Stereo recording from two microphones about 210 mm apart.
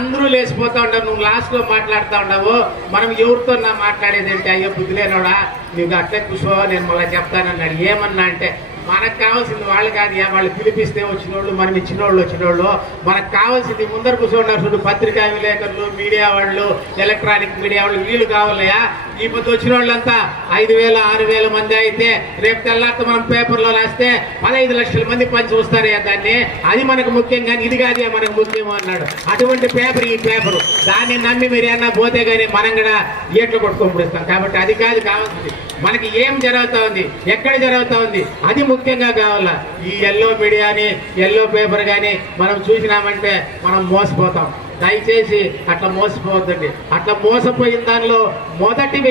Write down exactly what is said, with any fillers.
అందరూ లేచిపోతా ఉంటారు, నువ్వు లాస్ట్ లో మాట్లాడుతూ ఉండవు, మనం ఎవరితో నా మాట్లాడేది ఏంటి, అయ్యో బుద్ధి లేనోడా నీకు అట్లే కూర్చో నేను మళ్ళీ చెప్తానన్నాడు. ఏమన్నా అంటే మనకు కావాల్సింది వాళ్ళు కాదు, వాళ్ళు పిలిపిస్తే వచ్చిన వాళ్ళు, మనం ఇచ్చిన వాళ్ళు వచ్చిన వాళ్ళు, మనకు కావాల్సింది ముందర కూర్చోన్నారు చూడు పత్రికా విలేకరులు, మీడియా వాళ్ళు, ఎలక్ట్రానిక్ మీడియా వాళ్ళు, వీళ్ళు కావాలయా. ఈ పొద్దు వచ్చిన వాళ్ళంతా ఐదు వేల ఆరు వేల మంది అయితే రేపు తెల్లారితో మనం పేపర్లో రాస్తే పదహైదు లక్షల మంది పని చూస్తారయ్యా దాన్ని, అది మనకు ముఖ్యం కానీ ఇది కాదే మనకు ముఖ్యమో అన్నాడు. అటువంటి పేపర్ ఈ పేపరు, దాన్ని నమ్మి మీరు ఏమన్నా పోతే కానీ మనం కూడా ఏట్లు కొట్టుకొని పిడుస్తాం. కాబట్టి అది కాదు కావాల్సింది, మనకి ఏం జరుగుతూ ఉంది, ఎక్కడ జరుగుతూ ఉంది, అది ముఖ్యంగా కావాలా. ఈ ఎల్లో మీడియాని ఎల్లో పేపర్ కానీ మనం చూసినామంటే మనం మోసపోతాం. దయచేసి అట్లా మోసపోవద్దండి. అట్లా మోసపోయిన దానిలో మొదటి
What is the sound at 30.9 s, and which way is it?
A man's voice, 55° left (ahead or behind).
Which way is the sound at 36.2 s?
60° left (ahead or behind).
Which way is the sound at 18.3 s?
55° left (ahead or behind).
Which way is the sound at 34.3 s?
55° left (ahead or behind).